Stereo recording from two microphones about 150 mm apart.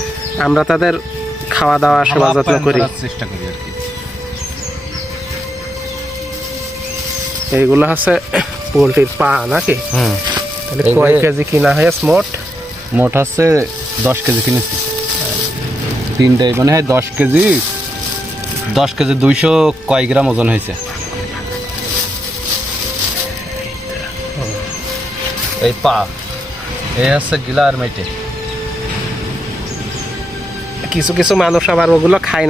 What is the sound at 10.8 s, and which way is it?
Speech, 10° right (ahead or behind).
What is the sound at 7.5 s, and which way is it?
Speech, 10° right (ahead or behind).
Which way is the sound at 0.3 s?
5° left (ahead or behind).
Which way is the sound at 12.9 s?
10° right (ahead or behind).